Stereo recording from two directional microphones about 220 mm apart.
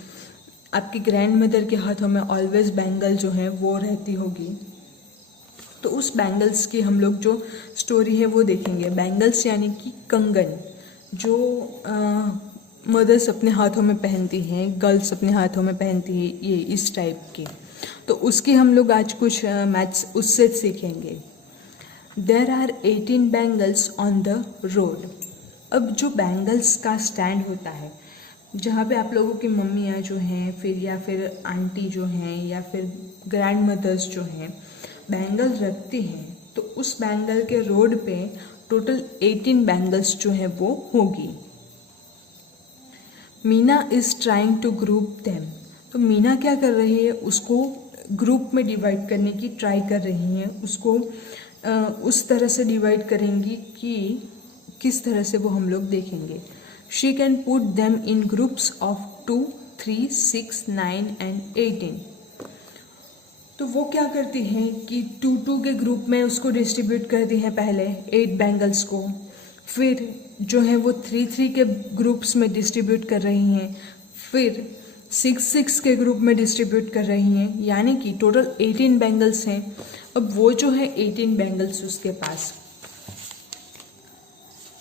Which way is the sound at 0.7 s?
50° left (ahead or behind).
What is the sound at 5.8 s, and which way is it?
A man's voice, 50° left (ahead or behind).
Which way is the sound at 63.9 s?
55° left (ahead or behind).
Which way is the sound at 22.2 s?
50° left (ahead or behind).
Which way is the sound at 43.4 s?
50° left (ahead or behind).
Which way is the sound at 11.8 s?
50° left (ahead or behind).